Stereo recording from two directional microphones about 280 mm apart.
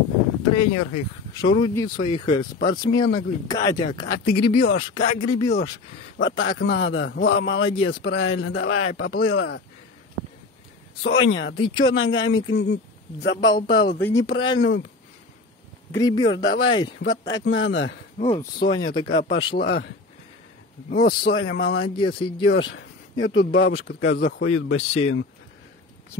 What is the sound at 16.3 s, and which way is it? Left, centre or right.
Speech, left.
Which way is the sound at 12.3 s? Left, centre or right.
Left.